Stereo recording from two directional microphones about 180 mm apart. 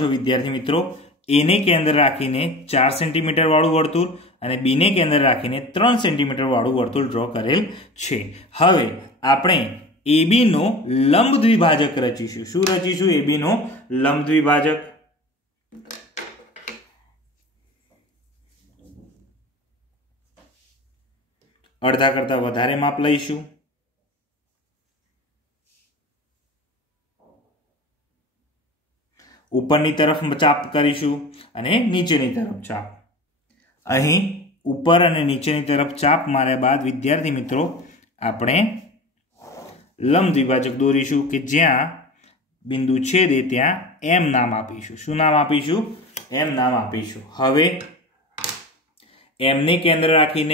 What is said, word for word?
વિદ્યાર્થી મિત્રો એ ને કેન્દ્ર રાખીને ચાર સેન્ટીમીટર વાળું વર્તુળ અને બી ને કેન્દ્ર રાખીને ત્રણ સેન્ટીમીટર વાળું વર્તુળ ડ્રો કરેલ છે. હવે આપણે એબી નો લંબ દ્વિભાજક રચીશું. શું રચીશું? એબી નો લંબ દ્વિભાજક. અડધા કરતા વધારે માપ લઈશું. ઉપરની તરફ ચાપ કરીશું અને નીચેની તરફ ચાપ. અહીં ઉપર અને નીચેની તરફ ચાપ માર્યા બાદ વિદ્યાર્થી મિત્રો આપણે લંબ દ્વિભાજક દોરીશું કે જ્યાં બિંદુ છેદે ત્યાં એમ નામ આપીશું. શું નામ આપીશું? એમ નામ આપીશું. હવે એમ ને કેન્દ્ર રાખીને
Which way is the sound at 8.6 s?
25° left (ahead or behind).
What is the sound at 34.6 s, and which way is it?
Speech, 25° left (ahead or behind).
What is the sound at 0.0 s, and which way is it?
Speech, 25° left (ahead or behind).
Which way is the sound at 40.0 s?
35° left (ahead or behind).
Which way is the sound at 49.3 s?
30° left (ahead or behind).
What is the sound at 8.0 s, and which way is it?
Speech, 40° left (ahead or behind).